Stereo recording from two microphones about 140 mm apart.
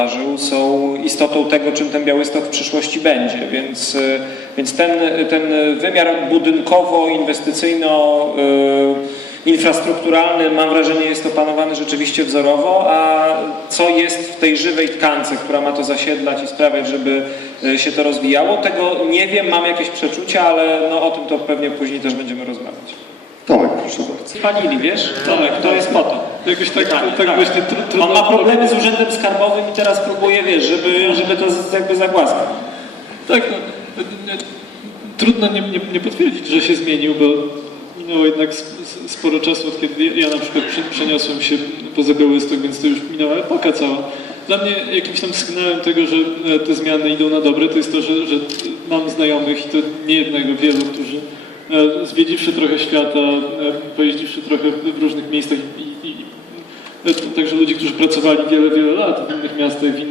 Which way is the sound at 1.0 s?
15° right (ahead or behind).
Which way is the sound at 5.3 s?
20° right (ahead or behind).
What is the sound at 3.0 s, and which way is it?
A man's voice, 15° right (ahead or behind).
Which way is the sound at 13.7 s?
20° right (ahead or behind).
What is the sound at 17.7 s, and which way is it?
A man's voice, 20° right (ahead or behind).